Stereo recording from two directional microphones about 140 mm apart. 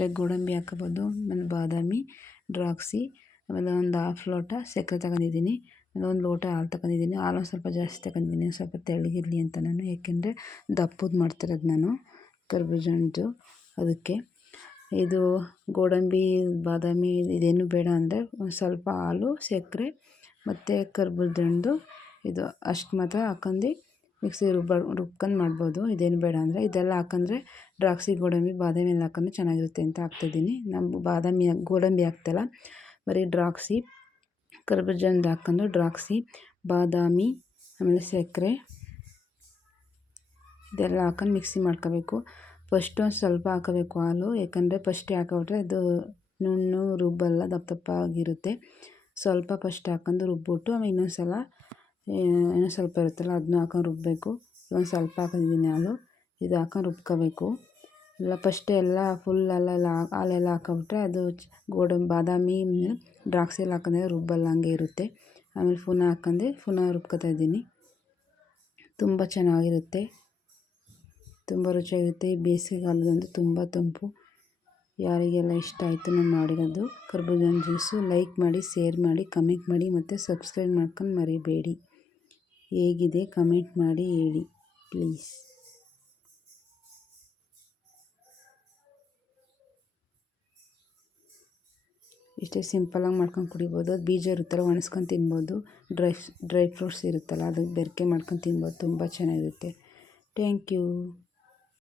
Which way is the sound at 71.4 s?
25° left (ahead or behind).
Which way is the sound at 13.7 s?
15° left (ahead or behind).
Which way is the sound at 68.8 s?
20° left (ahead or behind).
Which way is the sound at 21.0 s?
15° left (ahead or behind).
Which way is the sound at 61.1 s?
20° left (ahead or behind).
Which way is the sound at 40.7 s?
15° left (ahead or behind).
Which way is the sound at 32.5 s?
5° left (ahead or behind).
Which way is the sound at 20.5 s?
25° left (ahead or behind).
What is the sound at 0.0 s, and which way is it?
Speech, 10° left (ahead or behind).